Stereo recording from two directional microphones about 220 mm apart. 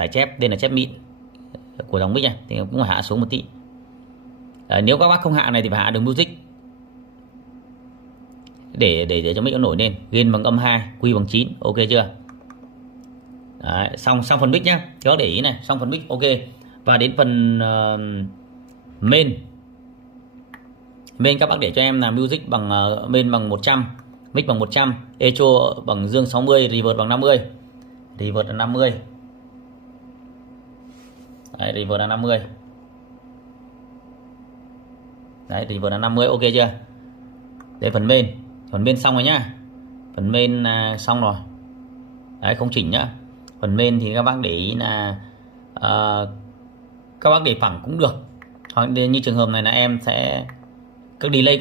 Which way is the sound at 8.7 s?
25° right (ahead or behind).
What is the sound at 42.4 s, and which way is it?
A man's voice, 20° right (ahead or behind).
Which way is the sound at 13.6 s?
25° right (ahead or behind).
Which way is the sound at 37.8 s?
20° right (ahead or behind).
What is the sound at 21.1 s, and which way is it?
Speech, 25° right (ahead or behind).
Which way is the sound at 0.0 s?
25° right (ahead or behind).